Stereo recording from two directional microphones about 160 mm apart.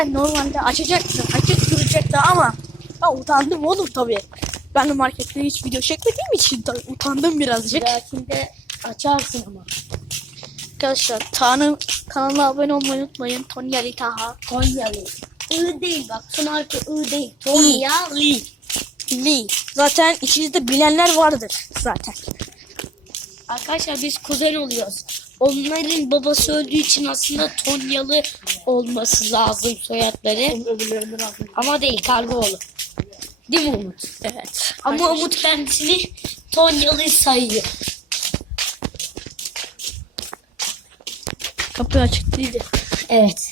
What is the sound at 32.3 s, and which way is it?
Speech, 20° left (ahead or behind).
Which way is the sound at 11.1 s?
Centre (ahead or behind).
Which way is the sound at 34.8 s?
30° left (ahead or behind).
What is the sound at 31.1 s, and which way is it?
Speech, 20° left (ahead or behind).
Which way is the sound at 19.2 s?
10° left (ahead or behind).